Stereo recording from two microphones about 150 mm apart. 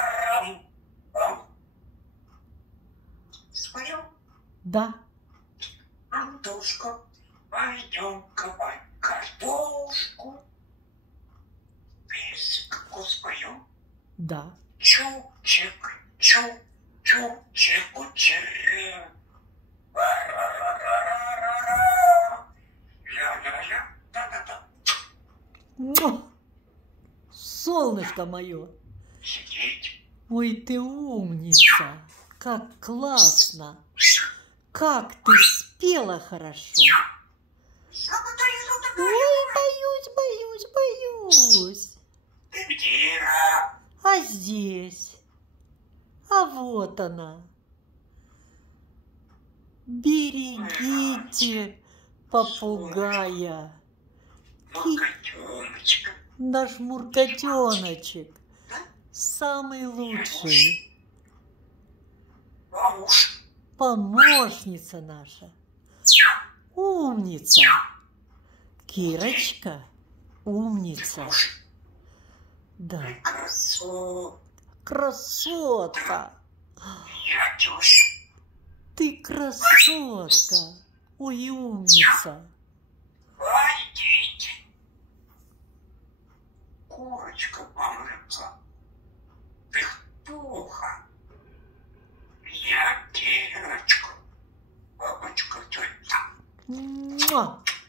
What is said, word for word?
Свое? Да. Антошка, пойдем-ка картошку. Песенку споем? Да. Чубчик, чуб, чубчик, кучер. Солнышко мое. Сидеть. Ой, ты умница. Как классно. Как ты спела хорошо. Ой, боюсь, боюсь, боюсь. Ты где? А здесь. А вот она. Берегите попугая. Муркотеночек. Наш муркотеночек. Самый лучший. Помощница наша. Умница. Кирочка. Умница. Да. Красотка. Ты красотка. Ой, умница. Курочка помыться. Ты плохо. Я Кирочка. Папочка, тетя.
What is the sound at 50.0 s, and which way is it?
A woman's voice, 30° right (ahead or behind).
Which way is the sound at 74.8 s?
25° right (ahead or behind).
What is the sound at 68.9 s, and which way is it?
A woman's voice, 30° right (ahead or behind).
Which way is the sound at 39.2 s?
30° right (ahead or behind).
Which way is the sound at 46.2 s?
35° right (ahead or behind).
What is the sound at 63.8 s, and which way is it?
A woman's voice, 25° right (ahead or behind).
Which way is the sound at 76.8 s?
30° right (ahead or behind).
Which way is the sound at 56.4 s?
25° right (ahead or behind).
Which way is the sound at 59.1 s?
25° right (ahead or behind).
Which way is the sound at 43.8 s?
35° right (ahead or behind).